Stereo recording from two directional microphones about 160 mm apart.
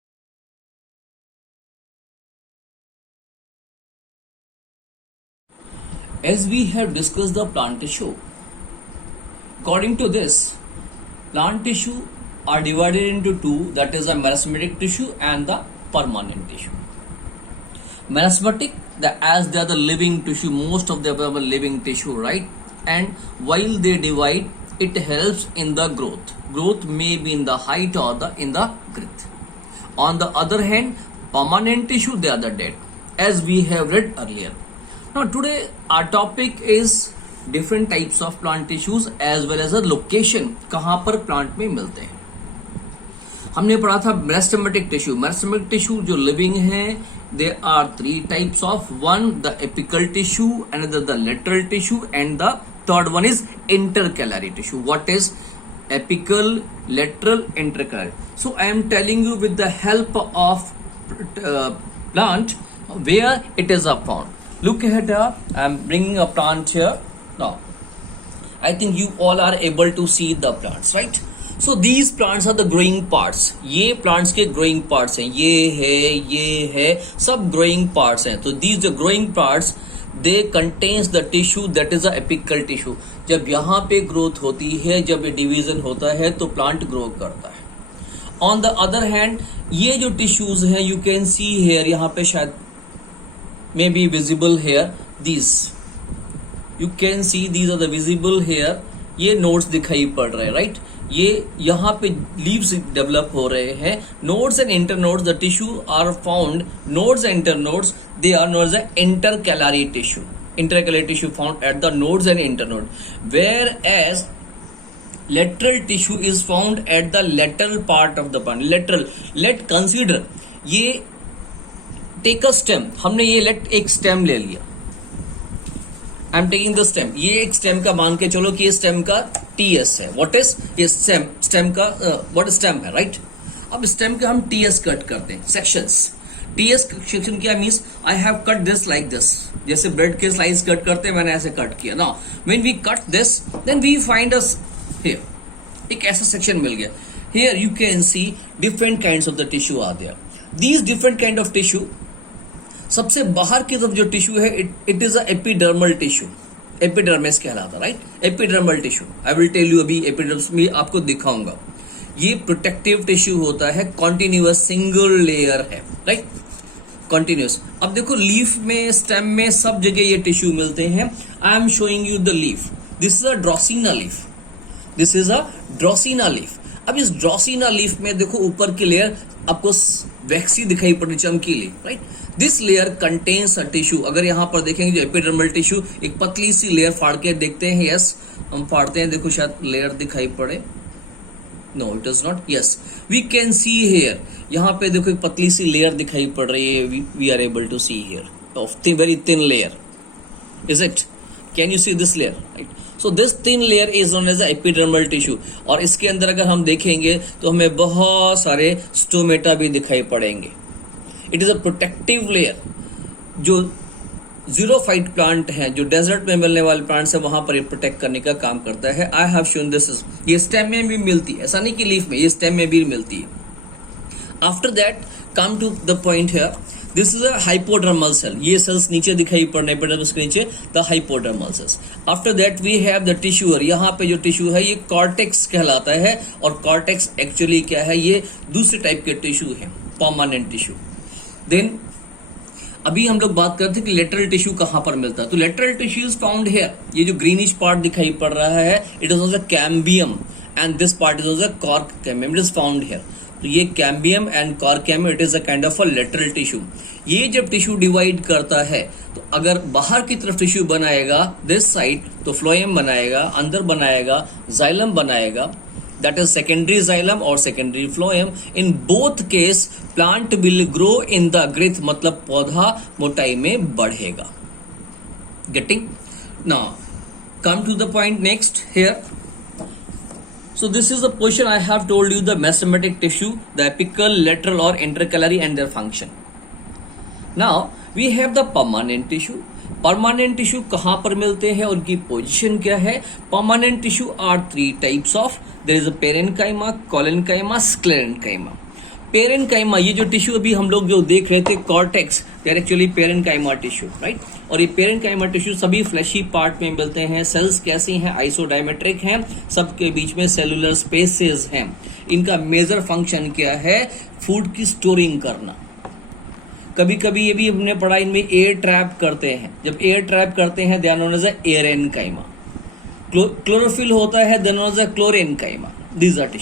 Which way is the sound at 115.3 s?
50° right (ahead or behind).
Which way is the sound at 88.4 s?
35° right (ahead or behind).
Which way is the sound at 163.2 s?
70° right (ahead or behind).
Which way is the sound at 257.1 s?
60° right (ahead or behind).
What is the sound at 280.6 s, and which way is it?
A man's voice, 30° right (ahead or behind).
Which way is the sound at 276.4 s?
70° right (ahead or behind).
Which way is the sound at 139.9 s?
90° right.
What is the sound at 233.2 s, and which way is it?
A man's voice, 60° right (ahead or behind).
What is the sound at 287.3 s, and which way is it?
A man's voice, 30° right (ahead or behind).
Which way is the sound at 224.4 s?
70° right (ahead or behind).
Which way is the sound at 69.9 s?
40° right (ahead or behind).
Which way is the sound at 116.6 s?
55° right (ahead or behind).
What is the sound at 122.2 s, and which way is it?
Speech, 40° right (ahead or behind).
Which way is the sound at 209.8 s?
50° right (ahead or behind).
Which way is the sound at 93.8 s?
35° right (ahead or behind).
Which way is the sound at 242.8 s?
60° right (ahead or behind).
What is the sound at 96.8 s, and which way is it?
Speech, 35° right (ahead or behind).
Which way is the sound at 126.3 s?
25° right (ahead or behind).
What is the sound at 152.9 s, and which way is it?
A man's voice, 60° right (ahead or behind).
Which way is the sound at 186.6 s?
70° right (ahead or behind).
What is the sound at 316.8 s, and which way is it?
Speech, 50° right (ahead or behind).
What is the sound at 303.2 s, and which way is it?
Speech, 45° right (ahead or behind).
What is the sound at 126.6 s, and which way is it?
A woman's voice, 45° right (ahead or behind).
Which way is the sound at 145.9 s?
85° right.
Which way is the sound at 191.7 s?
75° right (ahead or behind).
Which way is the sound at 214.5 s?
60° right (ahead or behind).